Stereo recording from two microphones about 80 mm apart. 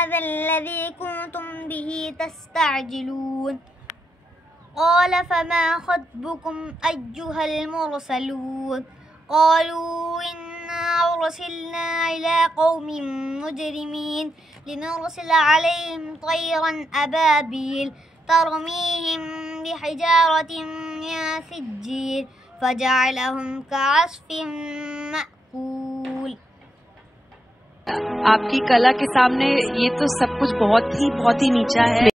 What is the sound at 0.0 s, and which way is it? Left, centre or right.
Child singing, left.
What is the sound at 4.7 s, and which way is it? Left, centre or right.
Child singing, centre.